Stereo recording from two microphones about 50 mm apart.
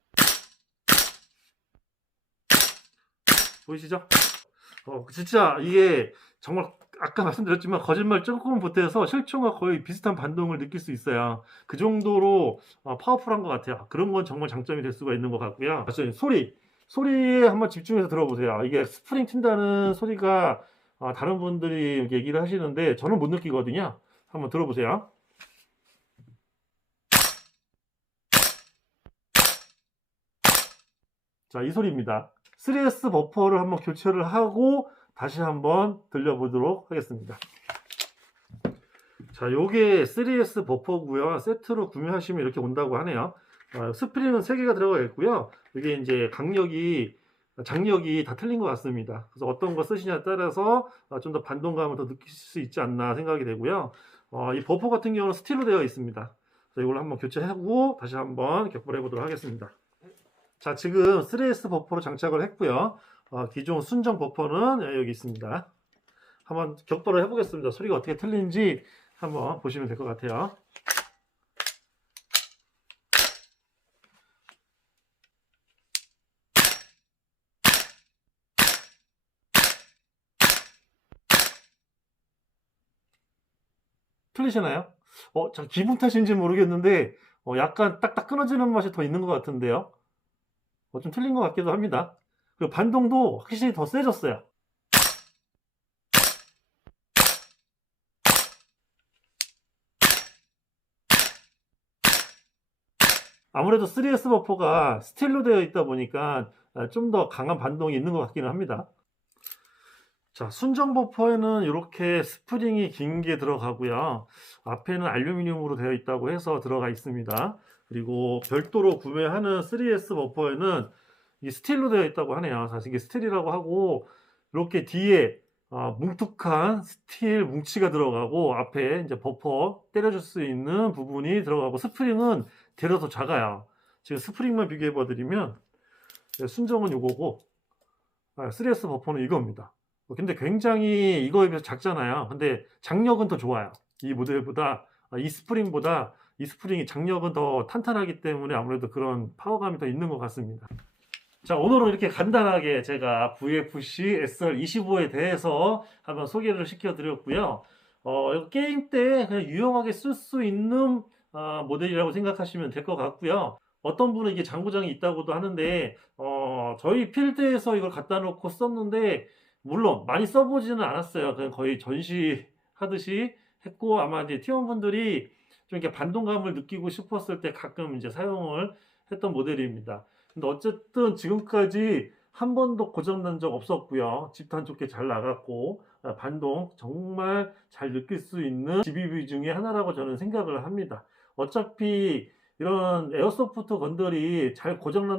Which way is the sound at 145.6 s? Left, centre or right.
Centre.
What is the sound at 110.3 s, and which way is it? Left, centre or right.
Speech, centre.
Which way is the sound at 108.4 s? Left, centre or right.
Centre.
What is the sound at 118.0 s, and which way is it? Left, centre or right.
Speech, centre.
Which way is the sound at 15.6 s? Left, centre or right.
Centre.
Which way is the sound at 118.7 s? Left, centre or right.
Centre.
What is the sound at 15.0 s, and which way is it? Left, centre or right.
Speech, right.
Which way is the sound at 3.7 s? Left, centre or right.
Centre.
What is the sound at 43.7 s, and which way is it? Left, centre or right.
Speech, centre.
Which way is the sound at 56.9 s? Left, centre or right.
Centre.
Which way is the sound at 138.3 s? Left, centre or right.
Centre.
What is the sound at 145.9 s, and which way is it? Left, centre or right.
Speech, centre.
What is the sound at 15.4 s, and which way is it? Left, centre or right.
Speech, centre.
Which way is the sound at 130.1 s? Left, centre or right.
Centre.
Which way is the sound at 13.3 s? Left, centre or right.
Centre.